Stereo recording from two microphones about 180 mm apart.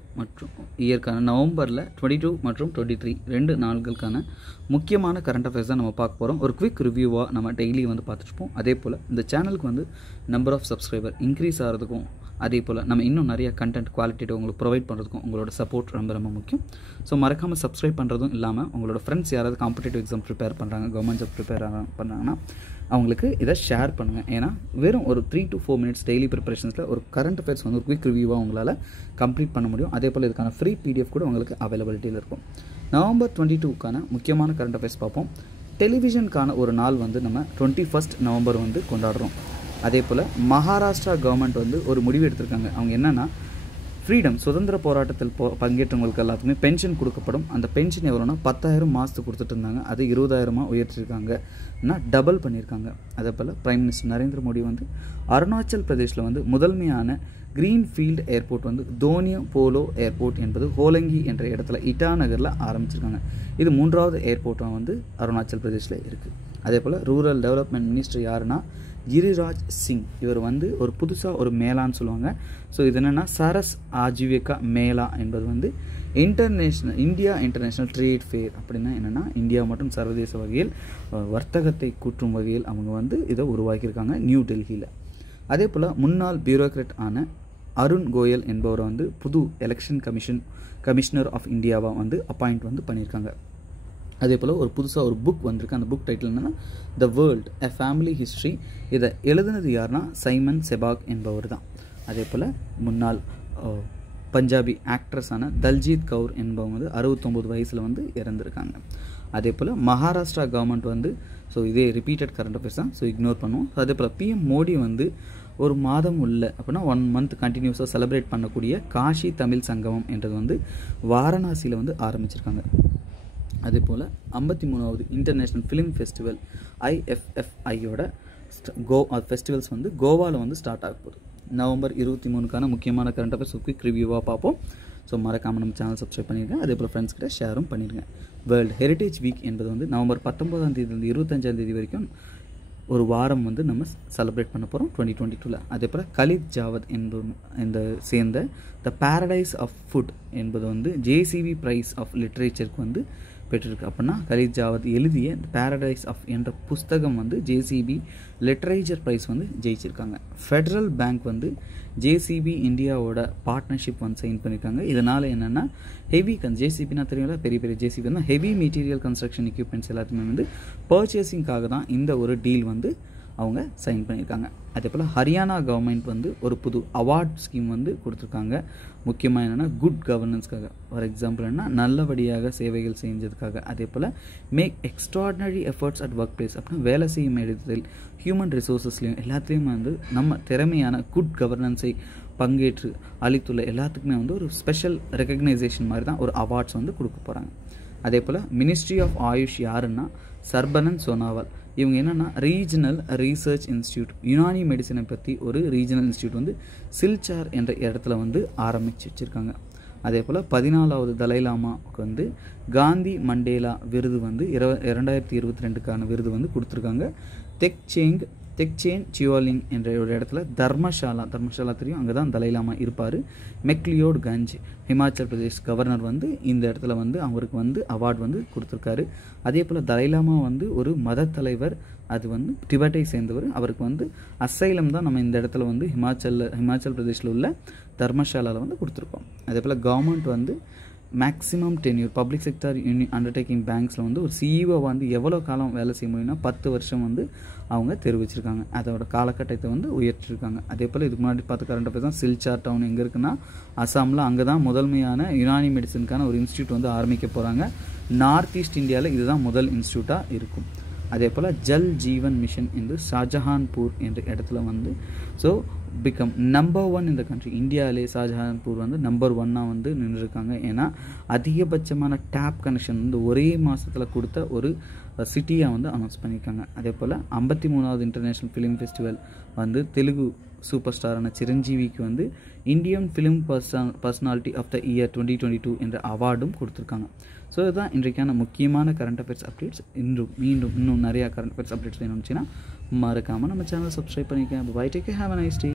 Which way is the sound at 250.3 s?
15° right (ahead or behind).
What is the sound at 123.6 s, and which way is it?
A man's voice, 20° right (ahead or behind).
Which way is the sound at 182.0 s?
10° right (ahead or behind).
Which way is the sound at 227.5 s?
15° right (ahead or behind).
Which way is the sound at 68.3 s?
20° right (ahead or behind).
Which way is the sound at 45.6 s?
15° right (ahead or behind).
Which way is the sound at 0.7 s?
5° right (ahead or behind).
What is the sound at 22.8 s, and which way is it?
Speech, 15° right (ahead or behind).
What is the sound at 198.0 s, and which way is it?
Speech, 15° right (ahead or behind).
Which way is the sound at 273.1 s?
10° right (ahead or behind).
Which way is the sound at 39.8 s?
20° right (ahead or behind).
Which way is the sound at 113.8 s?
15° right (ahead or behind).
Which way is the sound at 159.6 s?
15° right (ahead or behind).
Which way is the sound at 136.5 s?
15° right (ahead or behind).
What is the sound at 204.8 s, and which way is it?
Speech, 10° right (ahead or behind).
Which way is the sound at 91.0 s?
15° right (ahead or behind).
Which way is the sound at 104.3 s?
15° right (ahead or behind).